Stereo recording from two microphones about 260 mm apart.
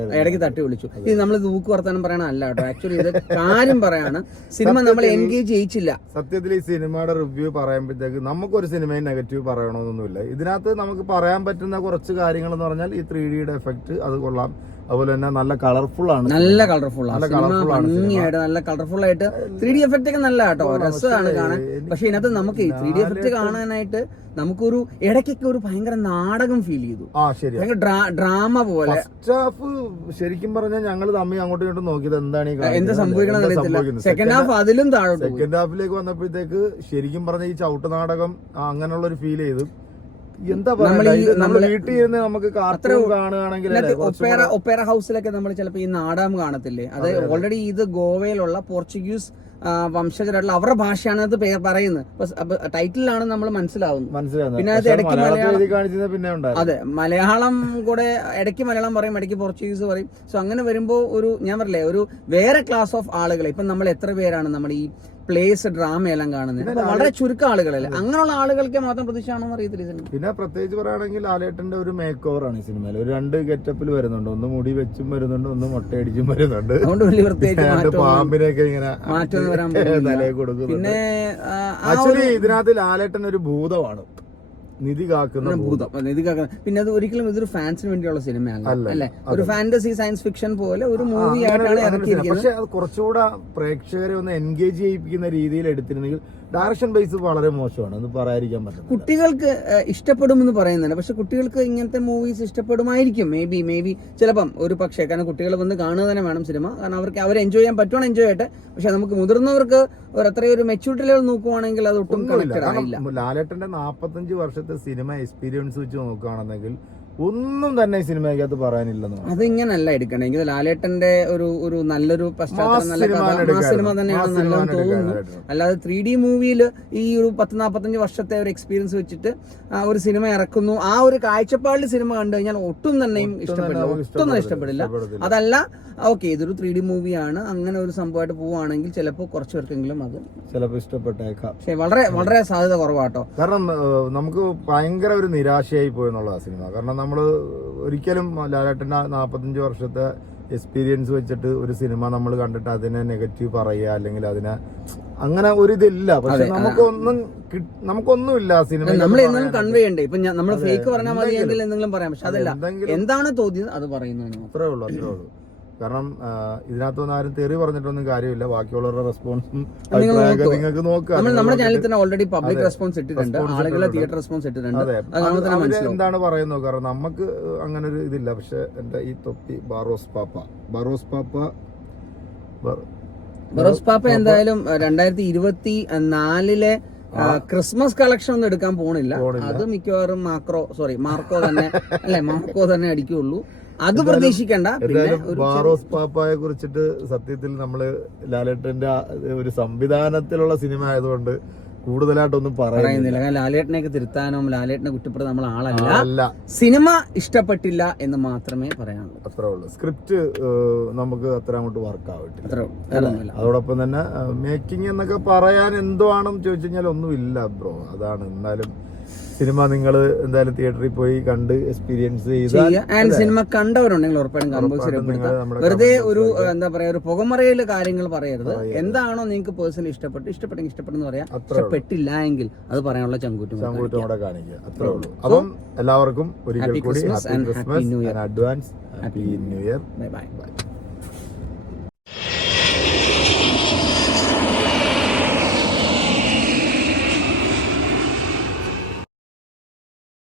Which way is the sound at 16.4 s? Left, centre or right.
Centre.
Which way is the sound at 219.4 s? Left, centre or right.
Centre.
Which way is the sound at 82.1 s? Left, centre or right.
Centre.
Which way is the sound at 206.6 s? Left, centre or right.
Centre.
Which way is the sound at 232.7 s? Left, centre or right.
Centre.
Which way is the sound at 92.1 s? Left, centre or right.
Centre.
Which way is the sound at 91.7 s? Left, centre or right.
Centre.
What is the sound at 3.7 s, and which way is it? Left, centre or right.
A man's voice, centre.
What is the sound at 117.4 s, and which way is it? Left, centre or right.
Speech, centre.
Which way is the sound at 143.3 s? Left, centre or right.
Centre.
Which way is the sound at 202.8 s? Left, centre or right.
Centre.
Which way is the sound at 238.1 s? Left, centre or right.
Centre.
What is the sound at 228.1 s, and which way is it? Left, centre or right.
Speech, centre.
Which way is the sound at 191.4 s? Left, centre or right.
Centre.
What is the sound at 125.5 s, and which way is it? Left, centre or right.
Speech, centre.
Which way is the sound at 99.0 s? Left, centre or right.
Centre.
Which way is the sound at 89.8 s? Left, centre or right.
Centre.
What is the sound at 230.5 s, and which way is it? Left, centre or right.
Speech, centre.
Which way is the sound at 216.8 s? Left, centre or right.
Centre.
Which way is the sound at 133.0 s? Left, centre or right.
Centre.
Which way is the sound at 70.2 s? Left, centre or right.
Centre.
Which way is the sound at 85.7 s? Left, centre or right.
Centre.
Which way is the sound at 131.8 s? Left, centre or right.
Centre.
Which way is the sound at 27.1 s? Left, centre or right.
Centre.